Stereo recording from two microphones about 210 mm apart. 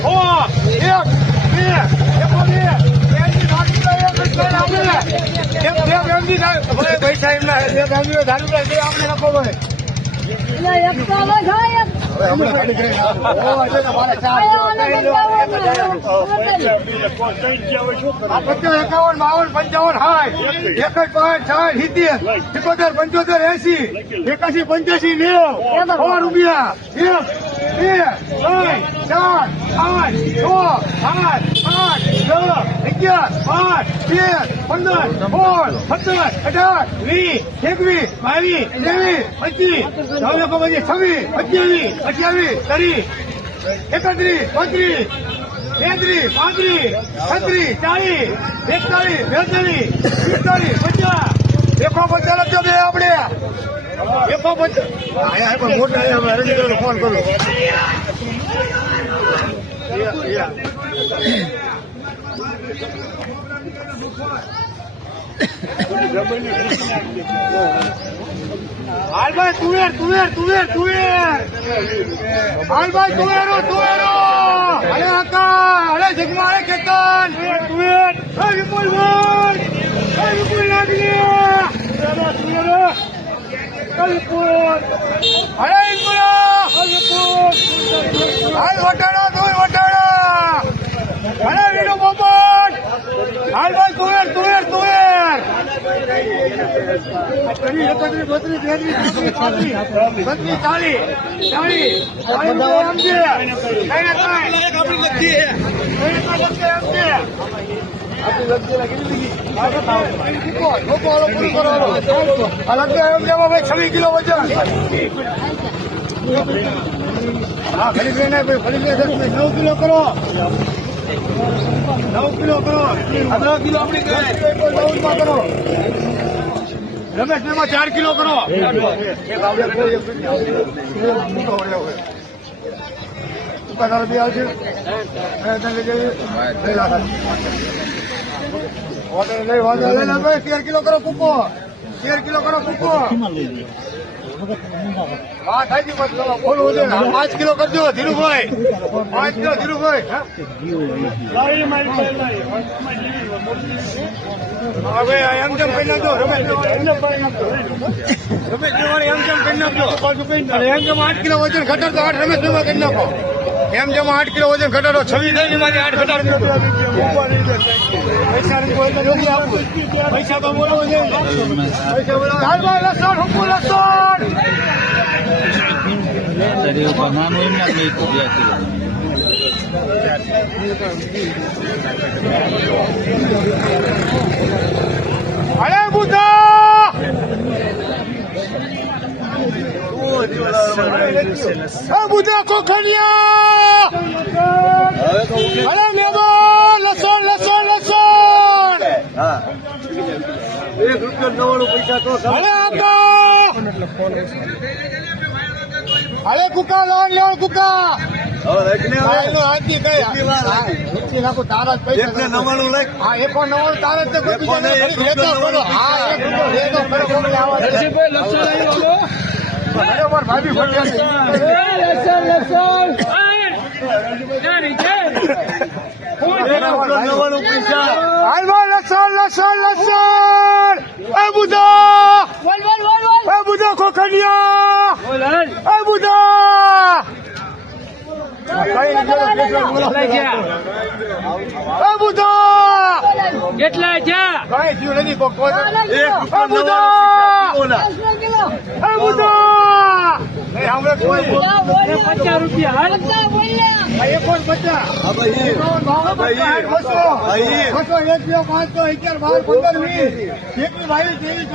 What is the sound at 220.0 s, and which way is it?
Speech, 10° right (ahead or behind).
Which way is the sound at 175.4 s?
50° left (ahead or behind).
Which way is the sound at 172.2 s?
Centre (ahead or behind).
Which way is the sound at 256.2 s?
5° right (ahead or behind).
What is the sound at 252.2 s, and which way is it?
A man's voice, 5° right (ahead or behind).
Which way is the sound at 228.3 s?
15° right (ahead or behind).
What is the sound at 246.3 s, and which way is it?
A man's voice, centre (ahead or behind).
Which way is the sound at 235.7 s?
10° right (ahead or behind).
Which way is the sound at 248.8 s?
10° right (ahead or behind).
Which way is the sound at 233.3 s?
15° right (ahead or behind).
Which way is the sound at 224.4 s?
60° left (ahead or behind).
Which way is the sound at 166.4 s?
20° right (ahead or behind).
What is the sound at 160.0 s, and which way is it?
A man's voice, 25° right (ahead or behind).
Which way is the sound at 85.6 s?
10° right (ahead or behind).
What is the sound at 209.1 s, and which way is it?
Speech, 25° right (ahead or behind).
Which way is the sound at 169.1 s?
20° right (ahead or behind).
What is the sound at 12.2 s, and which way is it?
Speech, 20° right (ahead or behind).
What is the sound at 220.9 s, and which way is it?
A man's voice, 55° left (ahead or behind).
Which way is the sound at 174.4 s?
50° left (ahead or behind).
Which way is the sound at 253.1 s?
35° right (ahead or behind).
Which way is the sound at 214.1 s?
20° right (ahead or behind).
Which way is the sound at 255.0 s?
15° right (ahead or behind).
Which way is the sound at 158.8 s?
10° right (ahead or behind).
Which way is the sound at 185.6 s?
Centre (ahead or behind).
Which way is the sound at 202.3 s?
30° right (ahead or behind).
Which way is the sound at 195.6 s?
25° right (ahead or behind).